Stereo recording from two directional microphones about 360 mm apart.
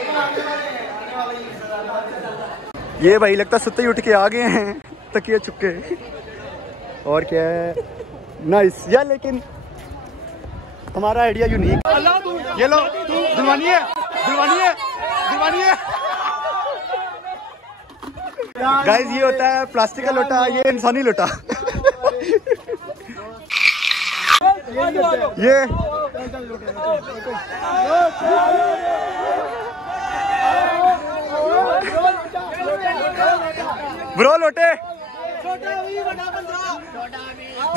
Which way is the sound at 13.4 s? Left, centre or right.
Centre.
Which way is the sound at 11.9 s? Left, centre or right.
Right.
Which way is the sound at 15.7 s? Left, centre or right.
Centre.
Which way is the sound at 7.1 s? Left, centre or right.
Centre.